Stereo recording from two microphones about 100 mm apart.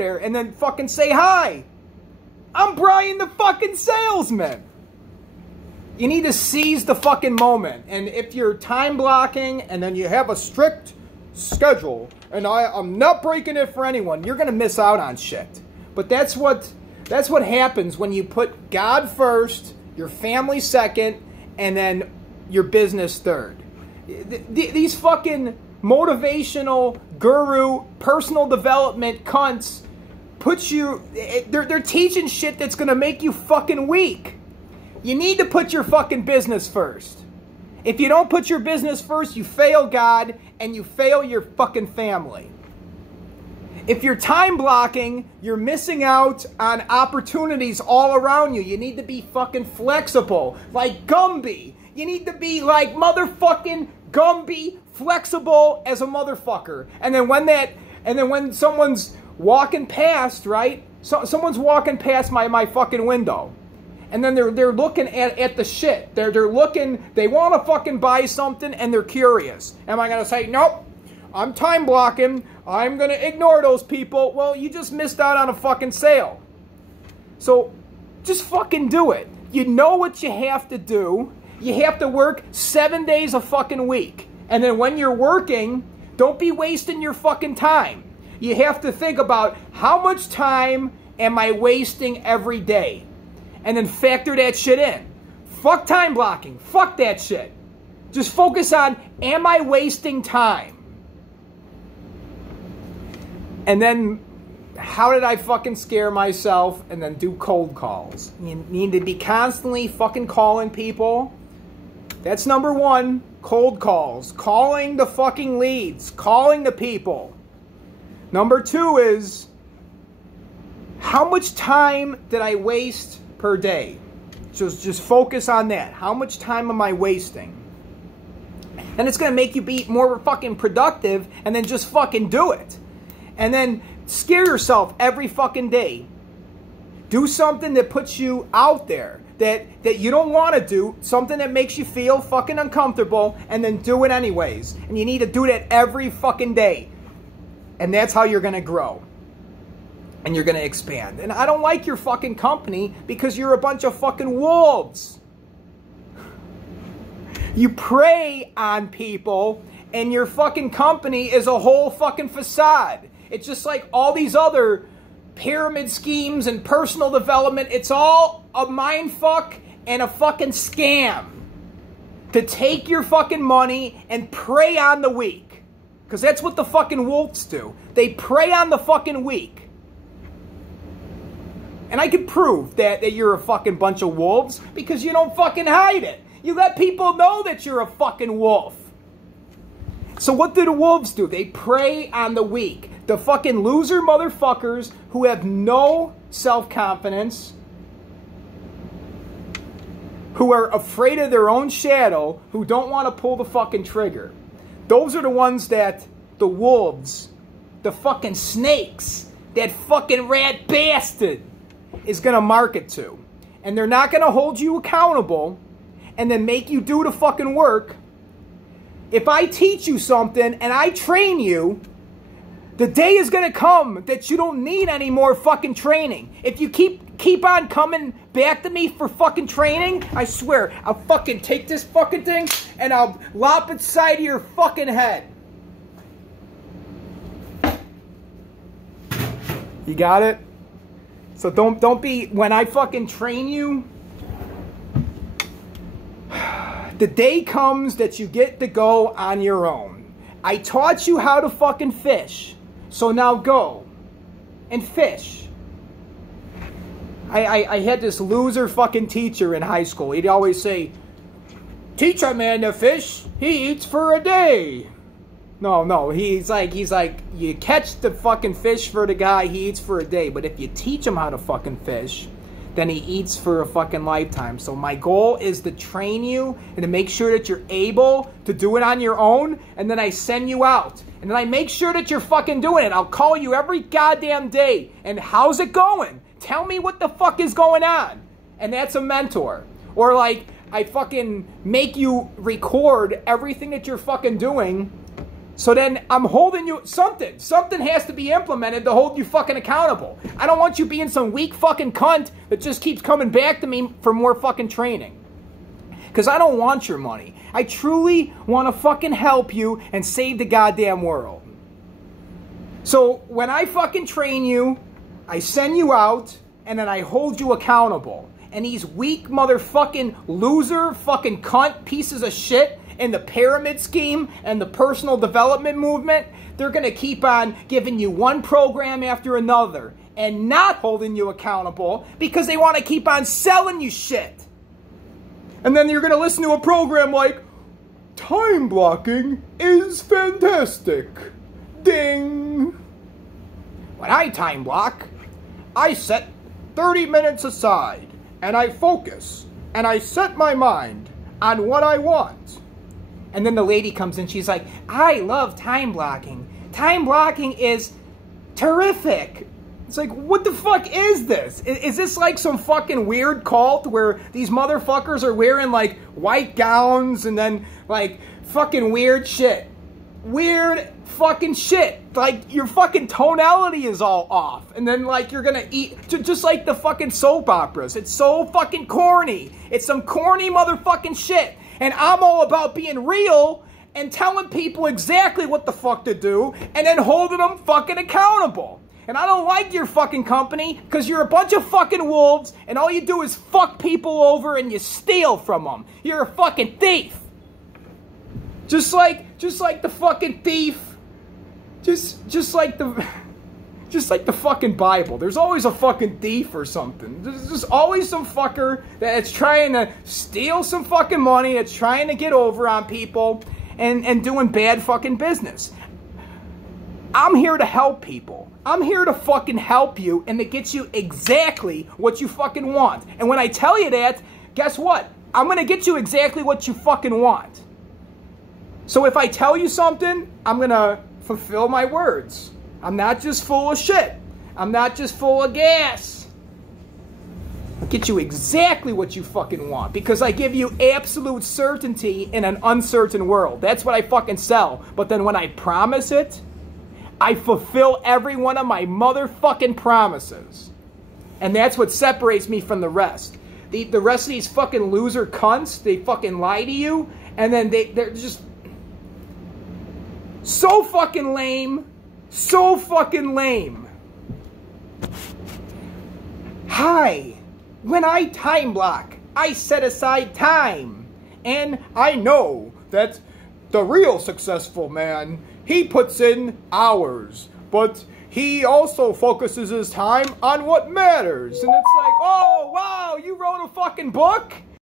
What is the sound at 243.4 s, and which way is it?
Speech, 5° right (ahead or behind).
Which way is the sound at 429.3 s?
55° left (ahead or behind).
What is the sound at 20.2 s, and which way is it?
A man's voice, 20° right (ahead or behind).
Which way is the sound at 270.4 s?
55° left (ahead or behind).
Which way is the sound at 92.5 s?
15° right (ahead or behind).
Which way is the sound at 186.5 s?
15° right (ahead or behind).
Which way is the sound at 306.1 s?
20° right (ahead or behind).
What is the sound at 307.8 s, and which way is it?
Speech, 5° left (ahead or behind).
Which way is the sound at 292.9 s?
20° right (ahead or behind).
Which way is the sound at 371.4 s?
55° left (ahead or behind).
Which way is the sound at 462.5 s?
15° right (ahead or behind).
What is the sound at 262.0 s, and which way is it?
A woman's voice, 30° right (ahead or behind).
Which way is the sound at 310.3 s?
15° right (ahead or behind).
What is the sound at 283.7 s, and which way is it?
A woman's voice, 55° left (ahead or behind).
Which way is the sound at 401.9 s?
50° left (ahead or behind).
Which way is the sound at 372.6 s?
15° right (ahead or behind).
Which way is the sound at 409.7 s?
15° right (ahead or behind).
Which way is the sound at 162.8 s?
55° left (ahead or behind).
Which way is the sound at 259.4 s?
15° right (ahead or behind).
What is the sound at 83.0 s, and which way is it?
Speech, 55° left (ahead or behind).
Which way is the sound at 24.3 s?
55° left (ahead or behind).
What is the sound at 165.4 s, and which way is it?
A man's voice, 15° right (ahead or behind).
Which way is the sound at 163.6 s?
15° right (ahead or behind).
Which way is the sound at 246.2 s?
15° right (ahead or behind).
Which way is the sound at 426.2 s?
15° right (ahead or behind).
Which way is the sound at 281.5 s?
55° left (ahead or behind).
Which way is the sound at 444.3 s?
55° left (ahead or behind).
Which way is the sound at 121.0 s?
20° right (ahead or behind).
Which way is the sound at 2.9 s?
60° left (ahead or behind).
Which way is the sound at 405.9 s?
50° left (ahead or behind).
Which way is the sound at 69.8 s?
15° right (ahead or behind).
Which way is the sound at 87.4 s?
55° left (ahead or behind).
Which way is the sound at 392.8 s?
55° left (ahead or behind).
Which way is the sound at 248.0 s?
20° right (ahead or behind).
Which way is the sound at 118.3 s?
15° right (ahead or behind).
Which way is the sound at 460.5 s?
15° right (ahead or behind).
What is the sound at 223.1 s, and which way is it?
A woman's voice, 15° right (ahead or behind).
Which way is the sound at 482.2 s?
15° right (ahead or behind).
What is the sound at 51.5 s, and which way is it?
A woman's voice, 15° right (ahead or behind).